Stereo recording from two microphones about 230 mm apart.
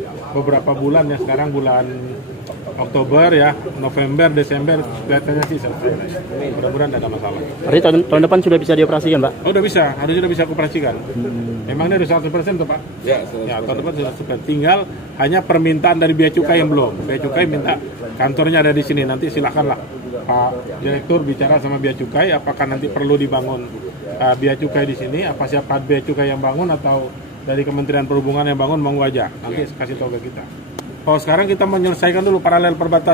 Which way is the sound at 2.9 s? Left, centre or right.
Left.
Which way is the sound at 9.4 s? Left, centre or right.
Left.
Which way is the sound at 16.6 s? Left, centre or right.
Left.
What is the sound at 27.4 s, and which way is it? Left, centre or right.
A man's voice, left.